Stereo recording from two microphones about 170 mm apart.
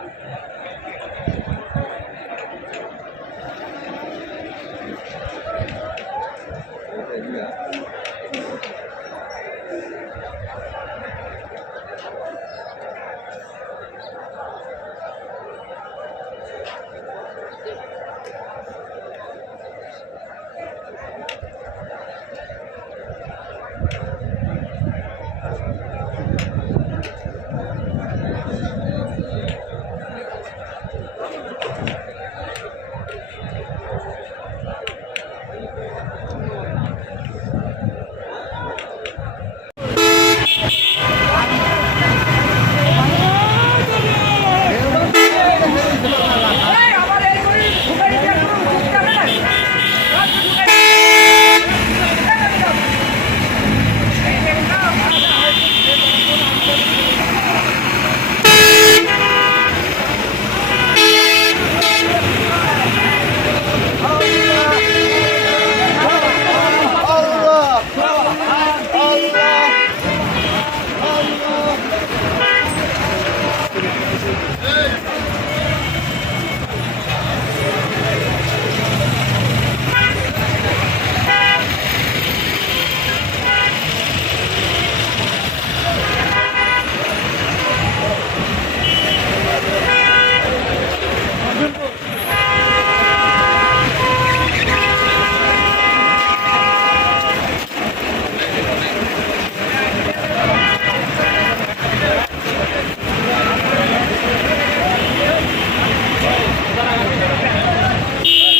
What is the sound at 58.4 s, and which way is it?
Vehicle, 60° right (ahead or behind).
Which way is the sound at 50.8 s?
60° right (ahead or behind).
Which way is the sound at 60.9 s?
45° right (ahead or behind).